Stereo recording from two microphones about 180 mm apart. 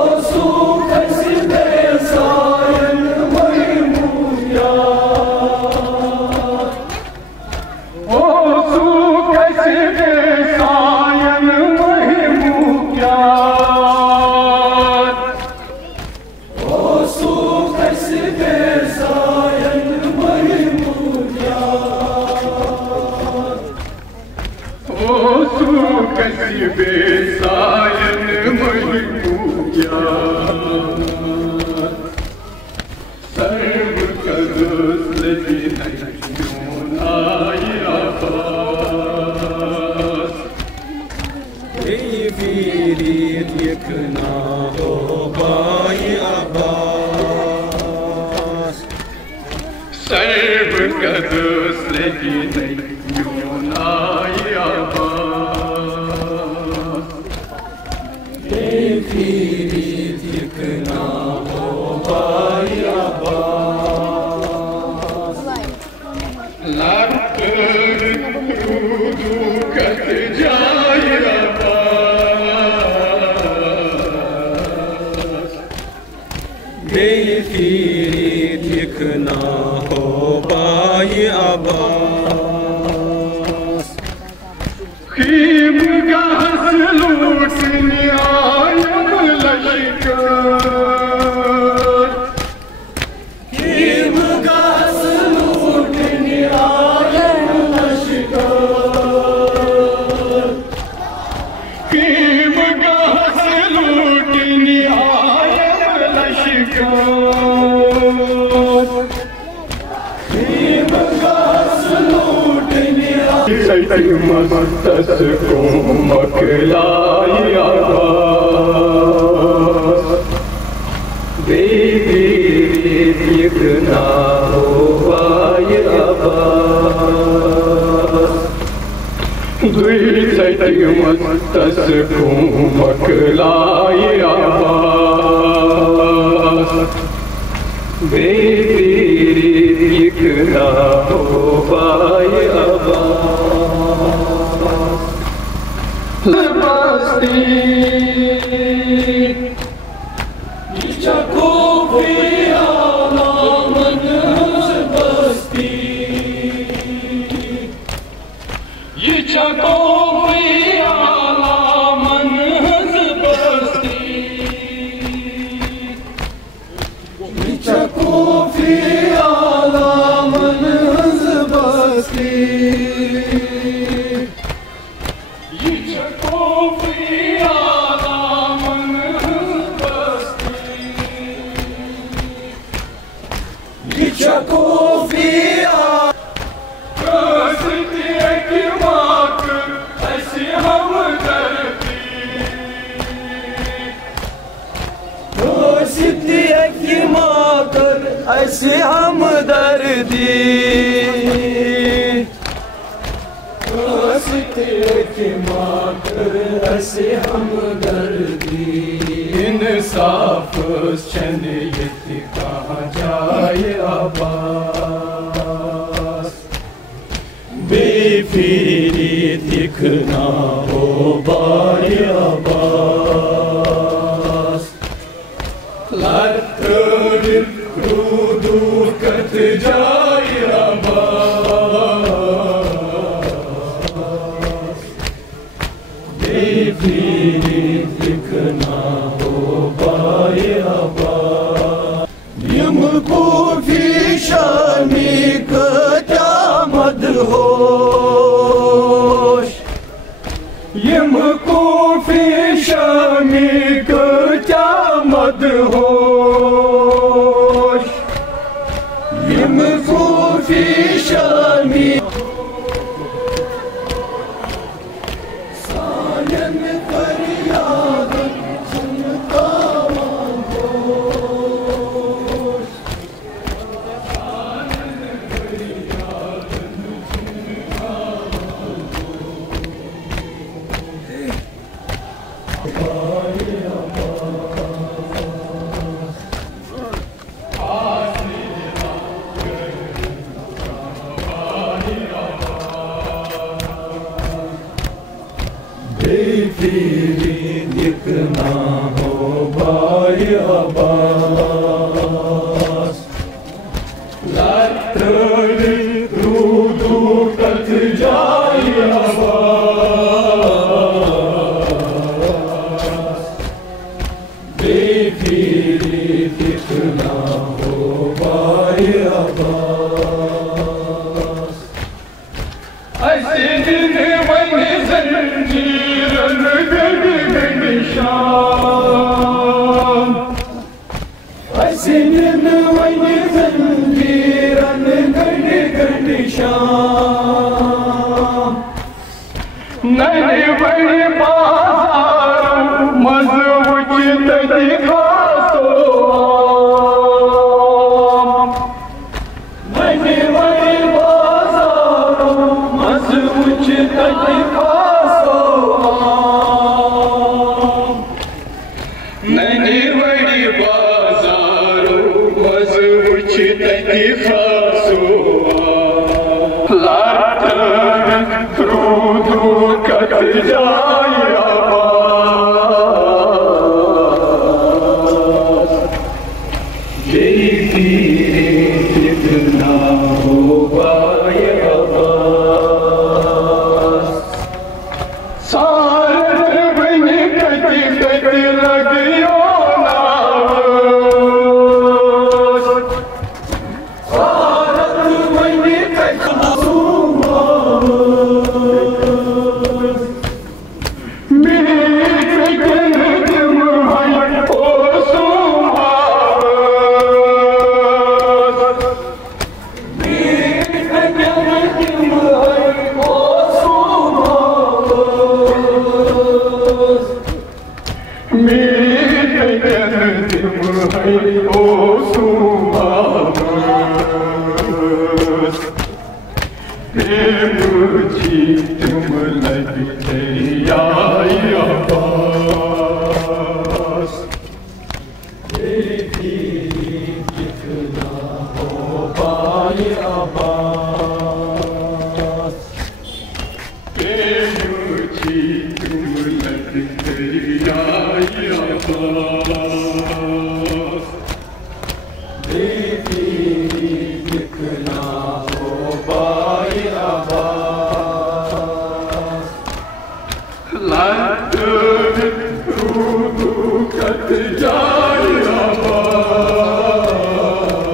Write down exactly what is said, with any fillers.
यमकूफी शमीक क्या मदहोश, यमकूफी शमीक सायन फरियाद सुनता होश, बेफिरिक ना हो भाई अब्बास, लतर रूदू तक जाए अब्बास, बेफिरिक ना हो भाई अब्बास, ऐसे दिन वही जंजीरन गड़ गड़ शाम, ऐसे दिन वही जंजीरन गड़ गड़ शाम, नए बड़े बाजार मज़बूत दिखा तो नए बड़े बाजार मज़बूत दिखा ननी बड़ी बाजारों मज़बूत खासो लाटर रूदू कत जाए आवाज़, कितना हो पाए आवाज़, सारत बन कति कति लगियो तुम लगे आई अब्बास, कितना हो पाए अब्बास, तुम लगे आई अब्बास, कितना हो पाए अब्बास, लतर रूदू कत जाए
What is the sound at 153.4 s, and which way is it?
Chant, 30° left (ahead or behind).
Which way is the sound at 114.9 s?
15° right (ahead or behind).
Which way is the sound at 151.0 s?
30° left (ahead or behind).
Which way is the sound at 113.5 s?
15° right (ahead or behind).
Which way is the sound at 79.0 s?
65° left (ahead or behind).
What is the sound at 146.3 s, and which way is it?
Chant, 20° left (ahead or behind).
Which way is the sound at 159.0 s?
30° left (ahead or behind).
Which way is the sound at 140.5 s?
10° right (ahead or behind).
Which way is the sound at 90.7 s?
5° left (ahead or behind).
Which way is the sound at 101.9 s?
40° right (ahead or behind).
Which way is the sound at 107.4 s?
40° right (ahead or behind).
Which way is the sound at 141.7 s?
10° right (ahead or behind).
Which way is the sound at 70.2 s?
60° left (ahead or behind).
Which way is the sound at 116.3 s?
10° right (ahead or behind).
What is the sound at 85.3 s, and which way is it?
Music, centre (ahead or behind).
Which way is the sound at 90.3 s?
15° left (ahead or behind).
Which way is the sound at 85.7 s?
Centre (ahead or behind).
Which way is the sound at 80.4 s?
65° left (ahead or behind).